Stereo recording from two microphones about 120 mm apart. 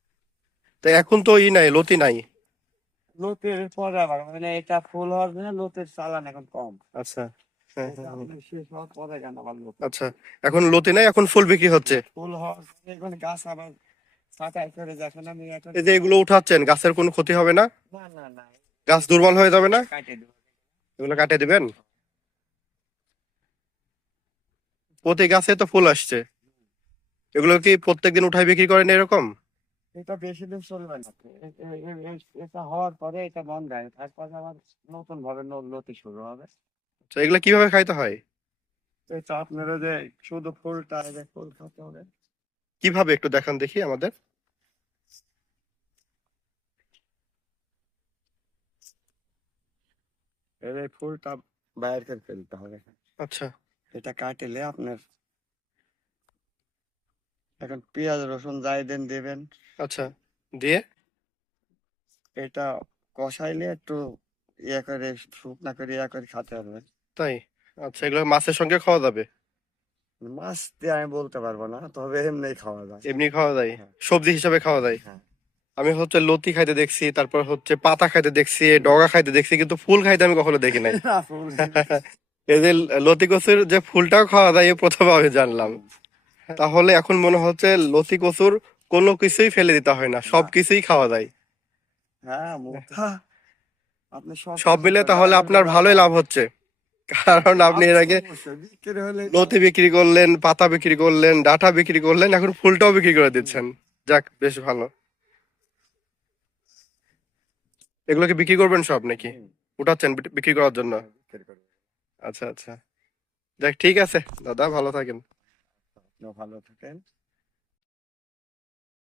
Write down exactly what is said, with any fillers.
তো এখন তো ই নাই, লতি নাই, লতির পরে আবার মানে এটা ফুল হওয়ার জন্য লতির চালান এখন কম। আচ্ছা আচ্ছা, এখন লতি নাই, এখন ফুল বিক্রি হচ্ছে। ফুল হওয়ার এখন গাছ আবার ছাঁটাই করে যখন আমি এই যে এগুলো উঠাচ্ছেন, গাছের কোনো ক্ষতি হবে না? না না না, গাছ দুর্বল হয়ে যাবে না? কাটে দেব, এগুলো কাটে দিবেন। প্রতি গাছে তো ফুল আসছে, এগুলো কি প্রত্যেকদিন উঠাই বিক্রি করেন এরকম? এটা বেশি দিন চলবে না, এটা হওয়ার পরে এটা বন্ধ হয়, তারপরে আবার নতুন ভাবে লতি শুরু হবে। তো এগুলো কিভাবে খাইতে হয়? এটা আপনারা যে শুধু ফুলটা যে ফুল খেতে হবে কিভাবে একটু দেখান দেখি আমাদের। এই ফুলটা বাইরে করে ফেলতে হবে। আচ্ছা, এটা কাটলে আপনার এখন পেঁয়াজ রসুন যাই দেন দেবেন। আচ্ছা, দিয়ে এটা কষাইলে একটু ইয়ে করে শুকনা করে ইয়ে করে খেতে হবে। তাই? আচ্ছা, এগুলো মাছের সঙ্গে খাওয়া যাবে? মাছ দিয়ে আমি বলতে পারবো না, তবে এমনি খাওয়া যায়। এমনি খাওয়া যায়, সবজি হিসাবে খাওয়া যায়। আমি হচ্ছে লতি খাইতে দেখছি, তারপর হচ্ছে পাতা খাইতে দেখছি, ডগা খাইতে দেখছি, কিন্তু ফুল খাইতে আমি কখনো দেখি নাই। এই যে লতি কচুর যে ফুলটাও খাওয়া যায় প্রথমে আমি জানলাম। তাহলে এখন মনে হচ্ছে লতি কচুর কোনো কিছুই ফেলে দিতে হয় না, সবকিছুই খাওয়া যায়। হ্যাঁ, সব মিলে তাহলে আপনার ভালোই লাভ হচ্ছে, কারণ আপনি এর আগে লতি বিক্রি করলেন, পাতা বিক্রি করলেন, ডাঁটা বিক্রি করলেন, এখন ফুলটাও বিক্রি করে দিচ্ছেন। যাক, বেশ ভালো। এগুলো কি বিক্রি করবেন সব নাকি উঠাচ্ছেন বিক্রি করার জন্য? আচ্ছা আচ্ছা, যাক ঠিক আছে দাদা, ভালো থাকেন। ভালো থাকেন।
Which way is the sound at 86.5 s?
25° right (ahead or behind).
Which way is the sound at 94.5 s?
15° right (ahead or behind).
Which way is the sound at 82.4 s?
15° right (ahead or behind).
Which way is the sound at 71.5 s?
20° right (ahead or behind).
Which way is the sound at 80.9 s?
35° right (ahead or behind).